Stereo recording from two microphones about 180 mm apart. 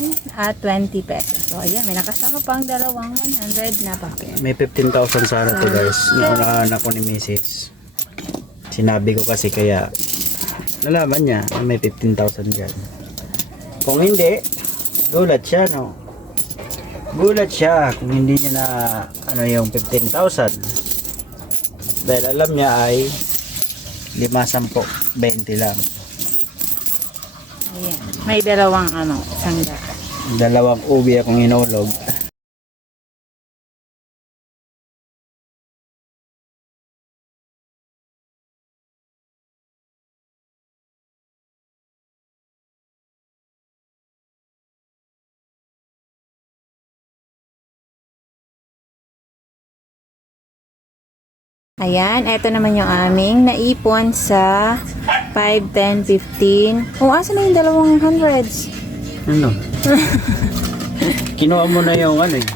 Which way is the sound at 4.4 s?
55° left (ahead or behind).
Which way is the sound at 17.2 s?
5° left (ahead or behind).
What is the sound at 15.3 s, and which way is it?
Speech, 45° left (ahead or behind).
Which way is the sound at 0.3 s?
10° right (ahead or behind).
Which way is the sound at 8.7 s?
50° left (ahead or behind).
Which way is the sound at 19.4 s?
5° right (ahead or behind).